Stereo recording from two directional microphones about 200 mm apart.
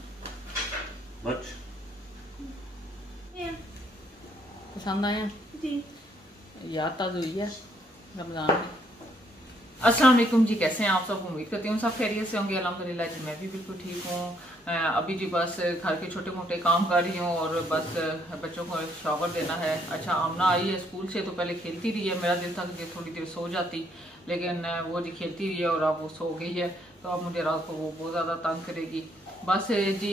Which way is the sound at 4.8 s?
20° left (ahead or behind).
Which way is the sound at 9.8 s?
5° left (ahead or behind).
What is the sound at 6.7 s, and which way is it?
Speech, 20° left (ahead or behind).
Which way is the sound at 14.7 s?
5° left (ahead or behind).